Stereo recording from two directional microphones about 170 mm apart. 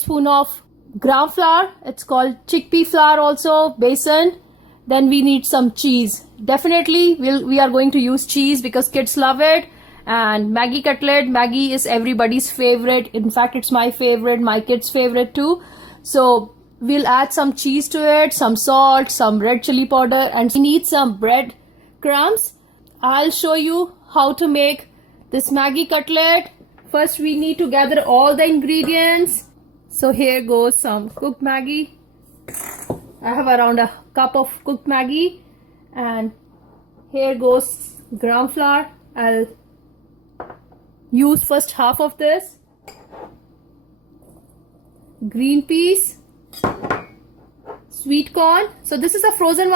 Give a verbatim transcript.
spoon of gram flour, it's called chickpea flour also, besan. Then we need some cheese. Definitely we'll, we are going to use cheese because kids love it. And Maggi cutlet, Maggi is everybody's favorite. In fact, it's my favorite, my kids' favorite too. So we'll add some cheese to it, some salt, some red chili powder, and we need some bread crumbs. I'll show you how to make this Maggi cutlet. First we need to gather all the ingredients. So here goes some cooked Maggi. I have around a cup of cooked Maggi, and here goes gram flour. I'll use first half of this. Green peas, sweet corn. So this is a frozen one.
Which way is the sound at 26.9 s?
65° right (ahead or behind).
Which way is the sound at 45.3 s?
60° right (ahead or behind).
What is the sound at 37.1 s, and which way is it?
A woman's voice, 30° right (ahead or behind).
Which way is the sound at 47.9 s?
45° right (ahead or behind).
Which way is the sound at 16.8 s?
20° right (ahead or behind).